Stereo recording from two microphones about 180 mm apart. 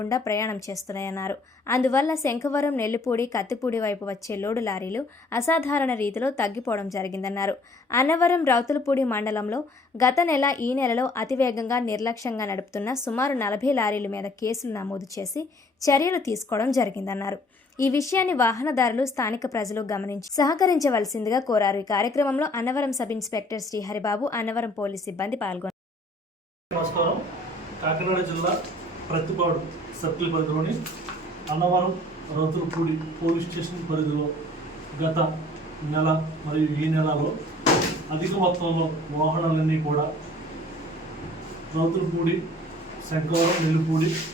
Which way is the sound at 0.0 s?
15° left (ahead or behind).